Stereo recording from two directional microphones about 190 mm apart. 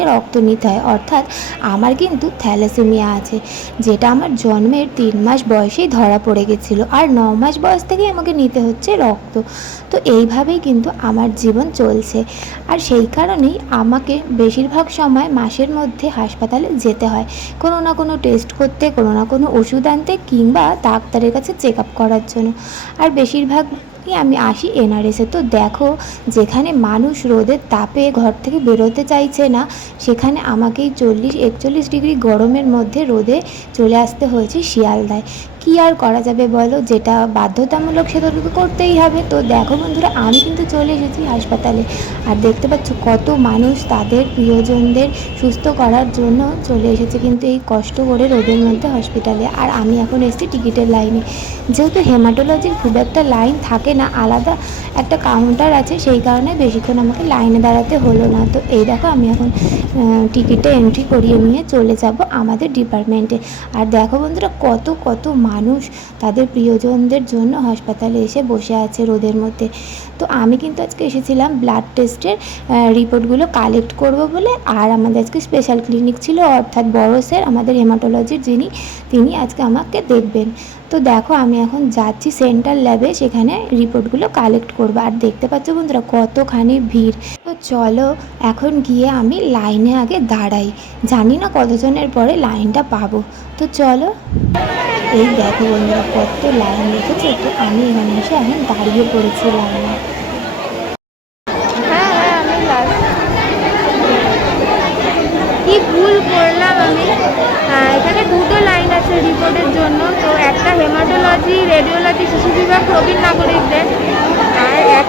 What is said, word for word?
রক্ত নিতে হয়। অর্থাৎ আমার কিন্তু থ্যালাসেমিয়া আছে, যেটা আমার জন্মের তিন মাস বয়সেই ধরা পড়ে গেছিলো, আর ন মাস বয়স থেকেই আমাকে নিতে হচ্ছে রক্ত। তো এইভাবেই কিন্তু আমার জীবন চলছে, আর সেই কারণেই আমাকে বেশিরভাগ সময় মাসের মধ্যে হাসপাতালে যেতে হয়, কোনো না কোনো টেস্ট করতে, কোনো না কোনো ওষুধ আনতে, কিংবা ডাক্তারের কাছে চেক আপ করার জন্য। আর বেশিরভাগ আমি আসি এনআরএসে। তো দেখো, যেখানে মানুষ রোদের তাপে ঘর থেকে বেরোতে চাইছে না, সেখানে আমাকেই চল্লিশ একচল্লিশ ডিগ্রি গরমের মধ্যে রোদে চলে আসতে হয়েছে শিয়ালদায়। কী আর করা যাবে বলো, যেটা বাধ্যতামূলক সেটা তো করতেই হবে। তো দেখো বন্ধুরা, আমি কিন্তু চলে এসেছি হাসপাতালে, আর দেখতে পাচ্ছ কত মানুষ তাদের প্রিয়জনদের সুস্থ করার জন্য চলে এসেছে কিন্তু এই কষ্ট করে রোদের মধ্যে হসপিটালে। আর আমি এখন এসেছি টিকিটের লাইনে। যেহেতু হেমাটোলজির খুব একটা লাইন থাকে না, আলাদা একটা কাউন্টার আছে, সেই কারণে বেশিক্ষণ আমাকে লাইনে দাঁড়াতে হলো না। তো এই দেখো, আমি এখন টিকিটটা এন্ট্রি করিয়ে নিয়ে চলে যাব আমাদের ডিপার্টমেন্টে। আর দেখো বন্ধুরা, কত কত মানুষ তাদের প্রিয়জনদের জন্য হাসপাতালে এসে বসে আছে রোদের মধ্যে। তো আমি কিন্তু আজকে এসেছিলাম ব্লাড টেস্টের রিপোর্টগুলো কালেক্ট করব বলে। আর আমাদের আজকে স্পেশাল ক্লিনিক ছিল, অর্থাৎ বড় স্যার আমাদের হেমাটোলজির যিনি, তিনি আজকে আমাকে দেখবেন। তো দেখো, আমি এখন যাচ্ছি সেন্ট্রাল ল্যাবে, সেখানে রিপোর্টগুলো কালেক্ট করবো। আর দেখতে পাচ্ছ বন্ধুরা কতখানি ভিড়। তো চলো এখন গিয়ে আমি লাইনে আগে দাঁড়াই, জানি না কতজনের পরে লাইনটা পাবো। তো চলো, এই দেখো বন্ধুরা কত লাইন রেখেছে। তো আমি এখানে এসে এখন দাঁড়িয়ে পড়েছি লাইনে। হ্যাঁ হ্যাঁ আমি কি ভুল করলাম আমি। এখানে দুটো লাইন আছে রিপোর্টের জন্য, তো একটা হেমাটোলজি, রেডিওলজি, শিশু বিভাগ, প্রবীণ নাগরিকদের, আর এক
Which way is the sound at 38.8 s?
40° right (ahead or behind).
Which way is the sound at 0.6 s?
45° right (ahead or behind).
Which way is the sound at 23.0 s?
40° right (ahead or behind).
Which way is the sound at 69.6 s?
35° right (ahead or behind).